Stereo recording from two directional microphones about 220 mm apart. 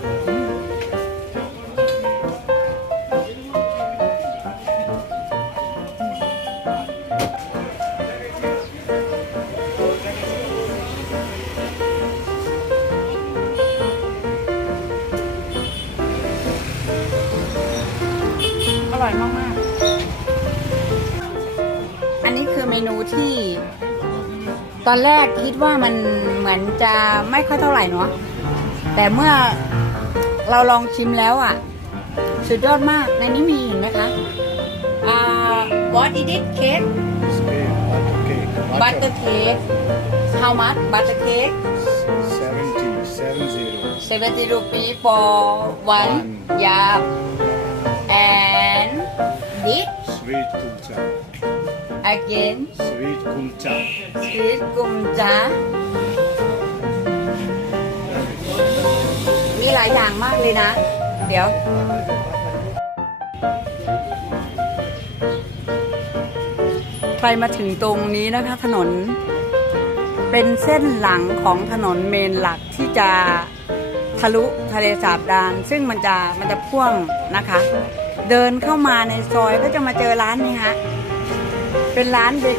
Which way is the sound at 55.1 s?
15° right (ahead or behind).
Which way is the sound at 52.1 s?
15° right (ahead or behind).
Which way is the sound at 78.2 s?
10° right (ahead or behind).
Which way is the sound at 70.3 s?
10° right (ahead or behind).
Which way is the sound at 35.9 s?
30° right (ahead or behind).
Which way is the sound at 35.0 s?
20° right (ahead or behind).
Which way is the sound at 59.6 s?
15° right (ahead or behind).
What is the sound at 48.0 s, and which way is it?
Music, 15° right (ahead or behind).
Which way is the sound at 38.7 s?
25° right (ahead or behind).